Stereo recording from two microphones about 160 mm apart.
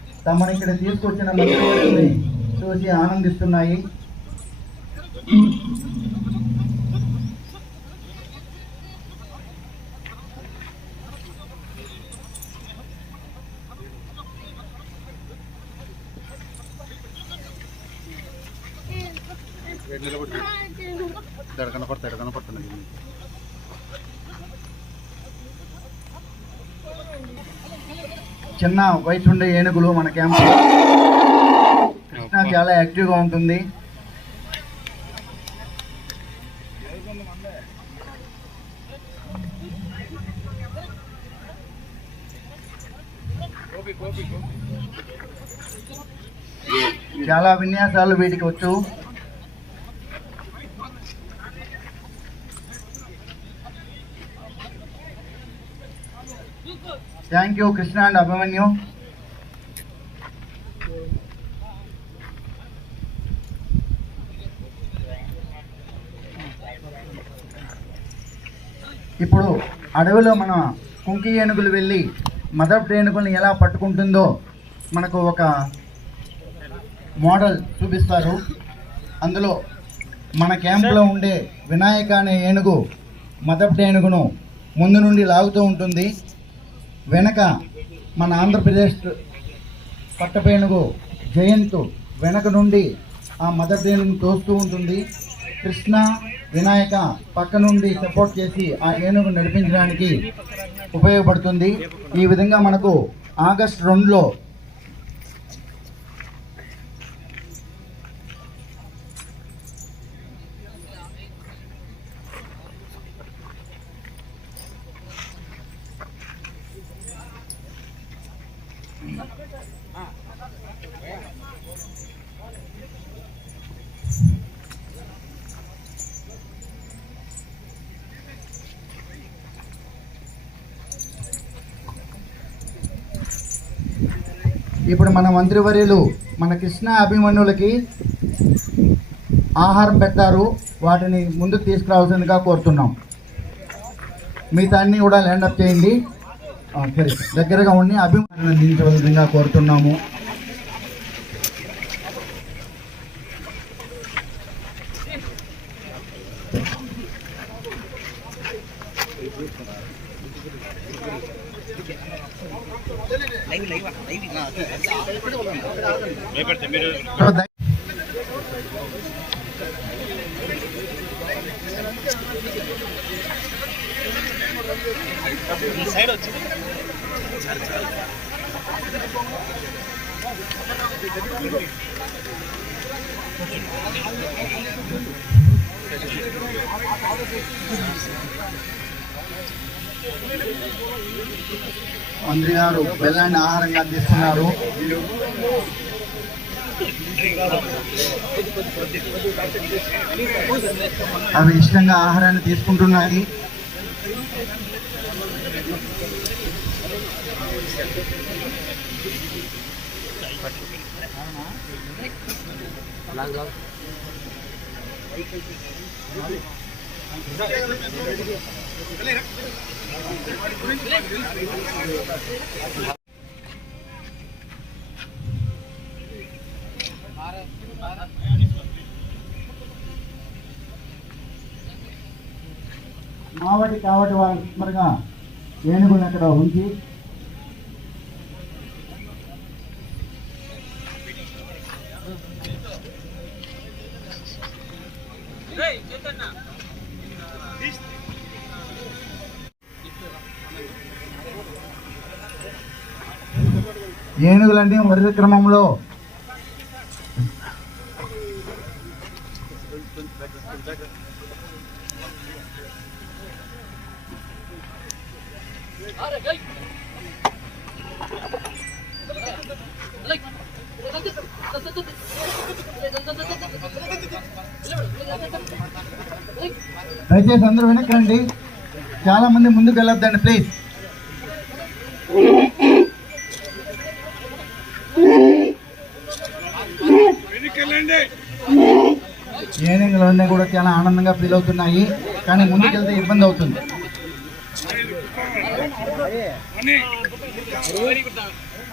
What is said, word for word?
తమని ఇక్కడ తీసుకొచ్చిన మంత్రివర్యుల్ని చూసి ఆనందిస్తున్నాయి. కనపడతాయి కనపడుతున్నాయి చిన్న వయసు ఉండే ఏనుగులు మన క్యాంప్ కృష్ణ చాలా యాక్టివ్గా ఉంటుంది. చాలా విన్యాసాలు వీటికి వచ్చు. Thank you Krishna and Abhimanyu. ఇప్పుడు అడవిలో మన కుంకి ఏనుగులు వెళ్ళి మదర్ ఏనుగులను ఎలా పట్టుకుంటుందో మనకు ఒక మోడల్ చూపిస్తారు. అందులో మన క్యాంప్లో ఉండే వినాయక అనే ఏనుగు మదర్ ఏనుగును ముందు నుండి లాగుతూ ఉంటుంది. వెనక మన ఆంధ్రప్రదేశ్ పట్టపేనుగు జయంతు వెనక నుండి ఆ మదర్ ఏనుగును తోస్తూ ఉంటుంది. కృష్ణ వినాయక పక్క నుండి సపోర్ట్ చేసి ఆ ఏనుగు నడిపించడానికి ఉపయోగపడుతుంది. ఈ విధంగా మనకు ఆగస్టు రెండులో ఇప్పుడు మన మంత్రివర్యులు మన కృష్ణ అభిమన్యులకి ఆహారం పెట్టారు. వాటిని ముందుకు తీసుకురావాల్సిందిగా కోరుతున్నాం. మిగతా అన్నీ కూడా ల్యాండప్ చేయండి. సరే దగ్గరగా ఉండి అభిమానం అందించవలసిందిగా కోరుతున్నాము. సైడ్ వచ్చి మంత్రి గారు బెల్లాన్ని ఆహారంగా అందిస్తున్నారు. అవి ఇష్టంగా ఆహారాన్ని తీసుకుంటున్నాయి. మావటి కావటి వాళ్ళ సుమారుగా ఏనుగులను అక్కడ ఉంచి ఏనుగులన్నీ వరుస క్రమంలో దయచేసి అందరూ వెనక్కి రండి. చాలా మంది ముందుకు వెళ్ళొద్దండి ప్లీజ్. ఏనుగులన్నీ కూడా చాలా ఆనందంగా ఫీల్ అవుతున్నాయి, కానీ ముందుకెళ్తే ఇబ్బంది అవుతుంది.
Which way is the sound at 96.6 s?
35° right (ahead or behind).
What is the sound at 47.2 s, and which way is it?
A man's voice, 15° left (ahead or behind).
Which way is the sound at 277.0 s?
20° left (ahead or behind).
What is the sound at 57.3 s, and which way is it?
A man's voice, 5° right (ahead or behind).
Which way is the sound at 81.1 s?
35° right (ahead or behind).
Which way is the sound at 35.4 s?
35° right (ahead or behind).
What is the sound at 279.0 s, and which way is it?
A man's voice, 15° left (ahead or behind).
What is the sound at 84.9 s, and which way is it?
A man's voice, 35° right (ahead or behind).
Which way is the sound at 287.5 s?
90° right.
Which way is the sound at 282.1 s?
5° left (ahead or behind).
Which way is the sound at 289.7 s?
5° left (ahead or behind).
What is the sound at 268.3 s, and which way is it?
Music, 15° left (ahead or behind).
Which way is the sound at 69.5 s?
10° left (ahead or behind).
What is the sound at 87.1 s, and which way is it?
A man's voice, 30° right (ahead or behind).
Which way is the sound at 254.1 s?
20° left (ahead or behind).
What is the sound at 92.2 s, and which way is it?
Speech, 45° right (ahead or behind).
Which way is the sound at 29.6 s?
5° left (ahead or behind).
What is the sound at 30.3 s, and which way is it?
Grunt, 30° right (ahead or behind).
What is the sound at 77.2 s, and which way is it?
A man's voice, 5° left (ahead or behind).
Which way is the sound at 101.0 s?
40° right (ahead or behind).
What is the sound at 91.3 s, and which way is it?
Speech, 40° right (ahead or behind).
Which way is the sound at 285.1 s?
25° right (ahead or behind).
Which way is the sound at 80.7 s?
10° right (ahead or behind).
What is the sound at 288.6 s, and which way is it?
Roaring cats, centre (ahead or behind).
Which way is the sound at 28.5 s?
Centre (ahead or behind).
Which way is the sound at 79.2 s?
25° right (ahead or behind).